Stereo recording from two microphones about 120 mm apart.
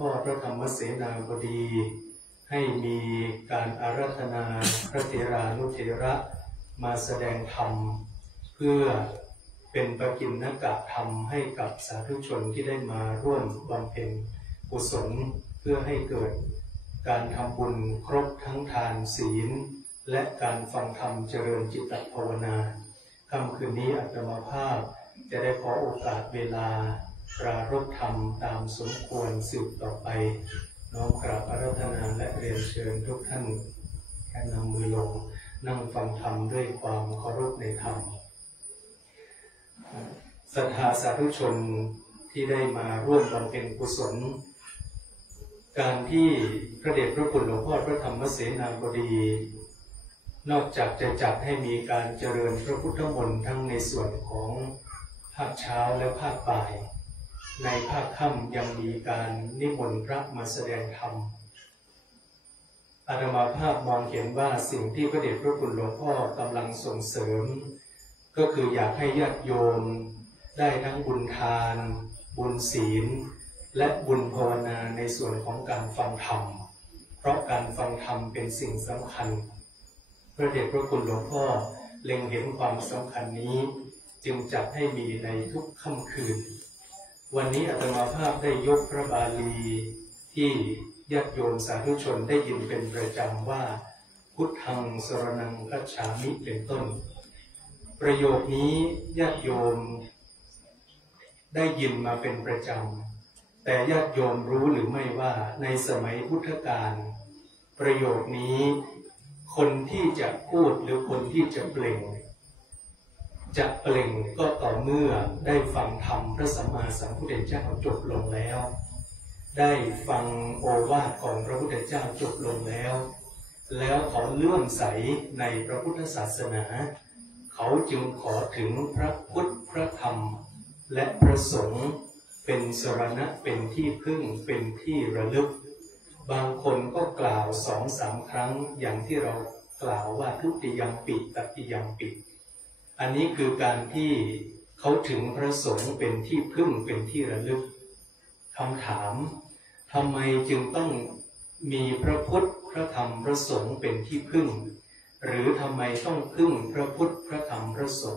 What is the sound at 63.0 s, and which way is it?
A man's voice, centre (ahead or behind).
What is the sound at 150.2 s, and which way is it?
Speech, centre (ahead or behind).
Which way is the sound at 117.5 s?
Centre (ahead or behind).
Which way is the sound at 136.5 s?
Centre (ahead or behind).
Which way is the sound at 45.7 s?
Centre (ahead or behind).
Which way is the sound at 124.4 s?
Centre (ahead or behind).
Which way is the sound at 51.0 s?
5° right (ahead or behind).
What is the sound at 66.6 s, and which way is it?
Speech, 20° right (ahead or behind).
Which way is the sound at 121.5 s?
Centre (ahead or behind).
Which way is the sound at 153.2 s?
Centre (ahead or behind).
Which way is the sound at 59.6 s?
Centre (ahead or behind).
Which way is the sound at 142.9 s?
Centre (ahead or behind).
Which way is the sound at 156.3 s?
Centre (ahead or behind).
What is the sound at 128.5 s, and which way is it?
Speech, centre (ahead or behind).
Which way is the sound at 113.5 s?
5° right (ahead or behind).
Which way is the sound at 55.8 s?
Centre (ahead or behind).